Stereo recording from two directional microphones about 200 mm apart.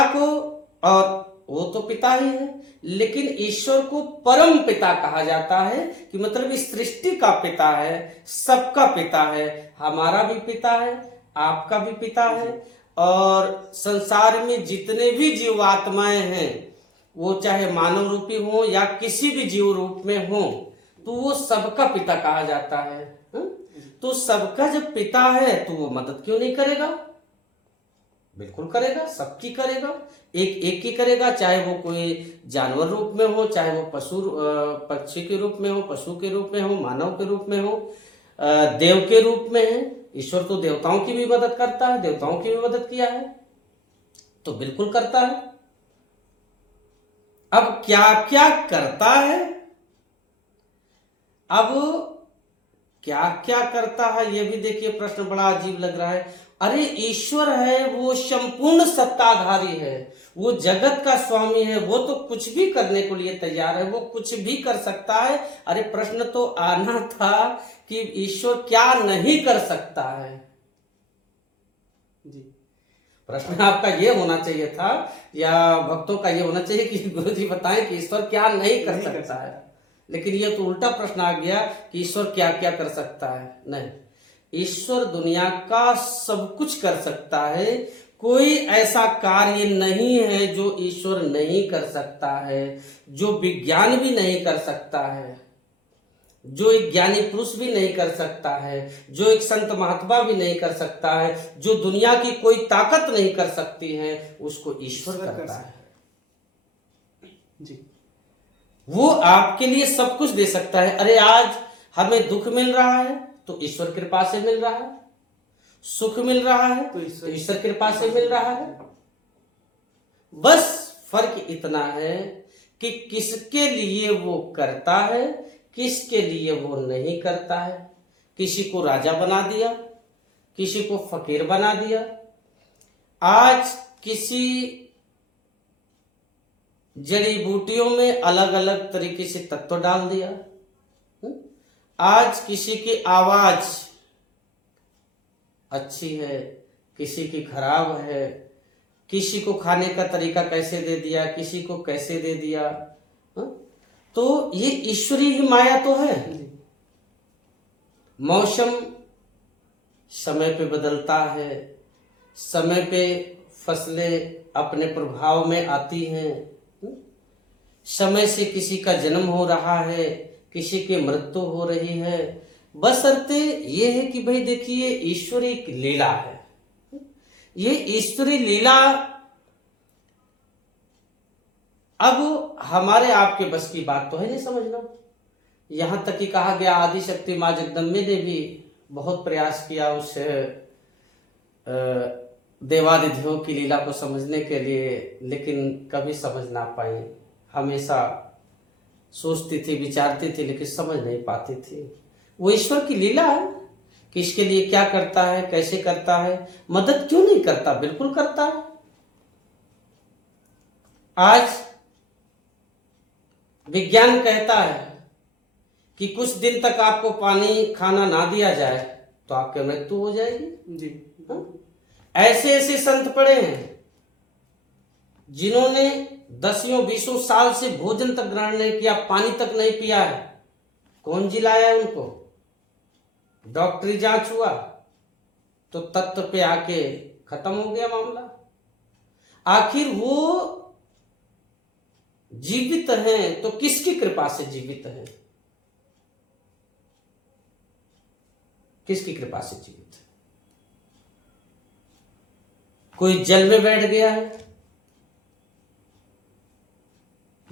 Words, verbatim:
को, और वो तो पिता ही है, लेकिन ईश्वर को परम पिता कहा जाता है कि मतलब इस सृष्टि का पिता है, सबका पिता है, हमारा भी पिता है, आपका भी पिता है। और संसार में जितने भी जीवात्माएं हैं, वो चाहे मानव रूपी हो या किसी भी जीव रूप में हो, तो वो सबका पिता कहा जाता है। हा? तो सबका जब पिता है तो वो मदद क्यों नहीं करेगा? बिल्कुल करेगा, सबकी करेगा, एक एक की करेगा, चाहे वो कोई जानवर रूप में हो, चाहे वो पशु पक्षी के रूप में हो, पशु के रूप में हो, मानव के रूप में हो, देव के रूप में है। ईश्वर तो देवताओं की भी मदद करता है, देवताओं की भी मदद किया है, तो बिल्कुल करता है। अब क्या क्या करता है, अब क्या क्या करता है, यह भी देखिए प्रश्न बड़ा अजीब लग रहा है। अरे ईश्वर है, वो संपूर्ण सत्ताधारी है, वो जगत का स्वामी है, वो तो कुछ भी करने को लिए तैयार है, वो कुछ भी कर सकता है। अरे प्रश्न तो आना था कि ईश्वर क्या नहीं कर सकता है जी। प्रश्न आपका ये होना चाहिए था, या भक्तों का ये होना चाहिए कि गुरुजी बताएं कि ईश्वर क्या नहीं कर सकता है। लेकिन ये तो उल्टा प्रश्न आ गया कि ईश्वर क्या क्या कर सकता है। नहीं, ईश्वर दुनिया का सब कुछ कर सकता है। कोई ऐसा कार्य नहीं है जो ईश्वर नहीं कर सकता है, जो विज्ञान भी नहीं कर सकता है, जो एक ज्ञानी पुरुष भी नहीं कर सकता है, जो एक संत महात्मा भी नहीं कर सकता है, जो दुनिया की कोई ताकत नहीं कर सकती है, उसको ईश्वर करता है जी। वो आपके लिए सब कुछ दे सकता है। अरे आज हमें दुख मिल रहा है तो ईश्वर कृपा से मिल रहा है, सुख मिल रहा है तो ईश्वर कृपा से मिल रहा है। बस फर्क इतना है कि किसके लिए वो करता है, किसके लिए वो नहीं करता है। किसी को राजा बना दिया, किसी को फकीर बना दिया। आज किसी जड़ी बूटियों में अलग अलग तरीके से तत्व डाल दिया। आज किसी की आवाज अच्छी है, किसी की खराब है, किसी को खाने का तरीका कैसे दे दिया, किसी को कैसे दे दिया। तो ये ईश्वरी ही माया तो है। मौसम समय पे बदलता है, समय पे फसलें अपने प्रभाव में आती हैं, समय से किसी का जन्म हो रहा है, किसी की मृत्यु हो रही है। बशर्ते ये है कि भाई देखिए ईश्वर एक लीला है। ये ईश्वरी लीला अब हमारे आपके बस की बात तो है नहीं समझना। यहां तक कि कहा गया आदि शक्ति मां जगदम्बे ने भी बहुत प्रयास किया उस देवादिदेवों की लीला को समझने के लिए, लेकिन कभी समझ ना पाई। हमेशा सोचती थी, विचारती थी, लेकिन समझ नहीं पाती थी। वो ईश्वर की लीला है कि इसके लिए क्या करता है, कैसे करता है, मदद क्यों नहीं करता, बिल्कुल करता है। आज विज्ञान कहता है कि कुछ दिन तक आपको पानी खाना ना दिया जाए तो आपकी मृत्यु हो जाएगी जी। हा? ऐसे ऐसे संत पड़े हैं जिन्होंने दसियों बीसों साल से भोजन तक ग्रहण नहीं किया, पानी तक नहीं पिया है। कौन जिलाया उनको? डॉक्टरी जांच हुआ तो तत्व पे आके खत्म हो गया मामला। आखिर वो जीवित हैं तो किसकी कृपा से जीवित हैं? किसकी कृपा से जीवित है? कोई जल में बैठ गया है,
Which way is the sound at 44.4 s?
20° left (ahead or behind).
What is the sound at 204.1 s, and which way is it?
Speech, 20° left (ahead or behind).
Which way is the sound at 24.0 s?
20° left (ahead or behind).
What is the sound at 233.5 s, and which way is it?
Speech, 20° left (ahead or behind).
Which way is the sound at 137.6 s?
20° left (ahead or behind).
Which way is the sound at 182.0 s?
20° left (ahead or behind).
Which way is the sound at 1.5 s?
20° left (ahead or behind).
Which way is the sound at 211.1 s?
20° left (ahead or behind).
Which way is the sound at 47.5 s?
20° left (ahead or behind).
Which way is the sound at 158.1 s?
20° left (ahead or behind).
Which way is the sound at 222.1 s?
20° left (ahead or behind).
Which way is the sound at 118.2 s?
15° left (ahead or behind).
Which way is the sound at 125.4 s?
20° left (ahead or behind).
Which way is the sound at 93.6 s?
20° left (ahead or behind).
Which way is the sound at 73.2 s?
20° left (ahead or behind).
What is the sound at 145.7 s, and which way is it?
Speech, 20° left (ahead or behind).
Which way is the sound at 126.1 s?
20° left (ahead or behind).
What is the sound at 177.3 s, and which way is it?
Speech, 15° left (ahead or behind).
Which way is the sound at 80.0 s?
20° left (ahead or behind).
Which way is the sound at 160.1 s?
20° left (ahead or behind).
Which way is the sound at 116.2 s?
25° left (ahead or behind).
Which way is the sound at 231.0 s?
20° left (ahead or behind).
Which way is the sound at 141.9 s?
20° left (ahead or behind).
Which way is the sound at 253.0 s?
20° left (ahead or behind).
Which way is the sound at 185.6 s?
20° left (ahead or behind).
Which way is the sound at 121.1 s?
20° left (ahead or behind).